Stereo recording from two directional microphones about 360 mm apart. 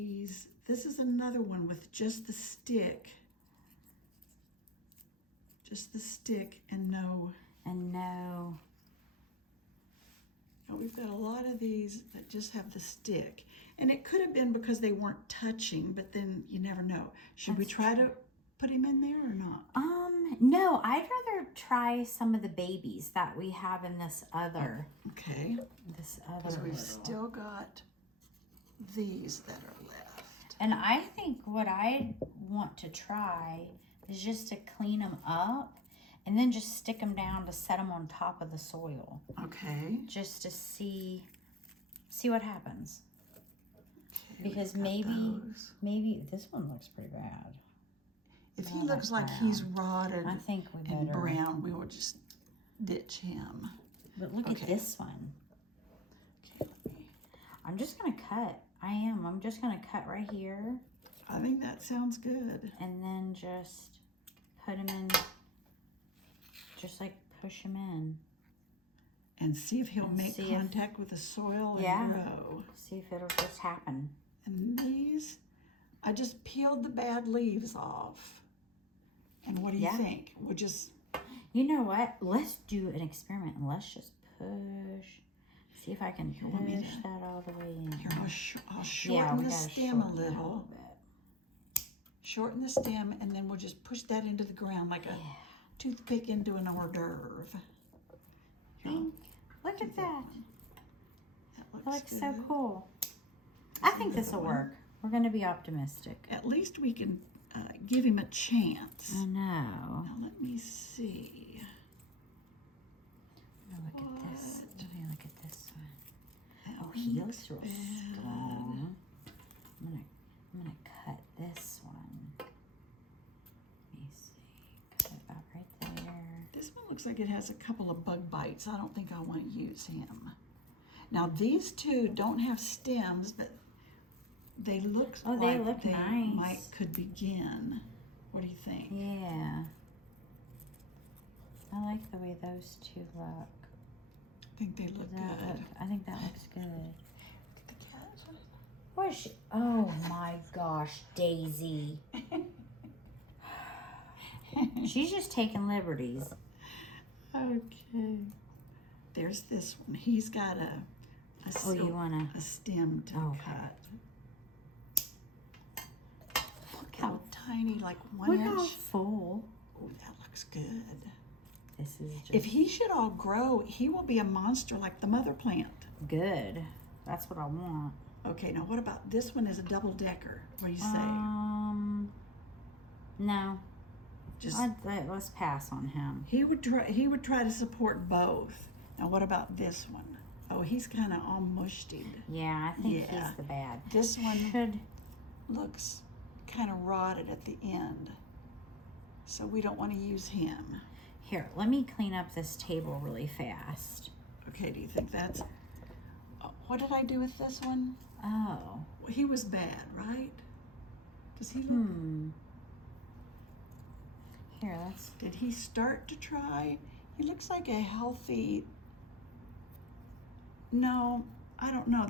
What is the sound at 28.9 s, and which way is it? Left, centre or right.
Speech, centre.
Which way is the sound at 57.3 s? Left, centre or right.
Centre.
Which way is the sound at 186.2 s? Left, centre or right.
Left.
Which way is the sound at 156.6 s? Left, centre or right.
Centre.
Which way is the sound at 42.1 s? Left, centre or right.
Centre.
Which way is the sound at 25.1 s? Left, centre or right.
Centre.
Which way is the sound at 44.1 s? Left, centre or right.
Centre.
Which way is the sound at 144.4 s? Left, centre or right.
Centre.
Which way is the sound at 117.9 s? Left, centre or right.
Centre.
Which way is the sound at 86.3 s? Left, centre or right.
Left.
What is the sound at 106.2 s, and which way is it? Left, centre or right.
Speech, centre.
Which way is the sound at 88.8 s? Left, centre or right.
Centre.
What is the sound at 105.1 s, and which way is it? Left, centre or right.
Speech, centre.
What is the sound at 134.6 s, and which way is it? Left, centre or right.
A woman's voice, left.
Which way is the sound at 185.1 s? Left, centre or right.
Centre.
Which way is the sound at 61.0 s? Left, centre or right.
Centre.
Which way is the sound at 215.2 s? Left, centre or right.
Left.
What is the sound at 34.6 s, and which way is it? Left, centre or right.
A woman's voice, centre.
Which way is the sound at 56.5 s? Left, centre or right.
Centre.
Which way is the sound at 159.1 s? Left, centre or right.
Centre.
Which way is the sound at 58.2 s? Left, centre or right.
Centre.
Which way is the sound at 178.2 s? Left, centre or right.
Left.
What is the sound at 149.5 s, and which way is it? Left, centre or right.
A woman's voice, centre.